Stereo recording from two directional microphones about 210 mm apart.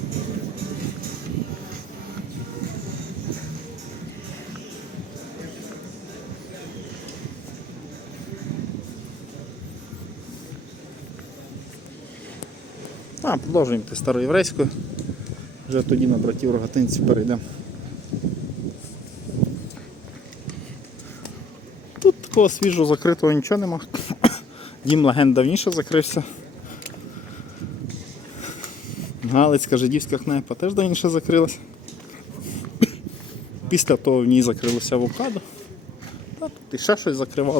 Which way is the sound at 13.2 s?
15° left (ahead or behind).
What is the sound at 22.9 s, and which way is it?
Speech, 20° left (ahead or behind).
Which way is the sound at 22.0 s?
40° left (ahead or behind).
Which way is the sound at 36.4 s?
20° left (ahead or behind).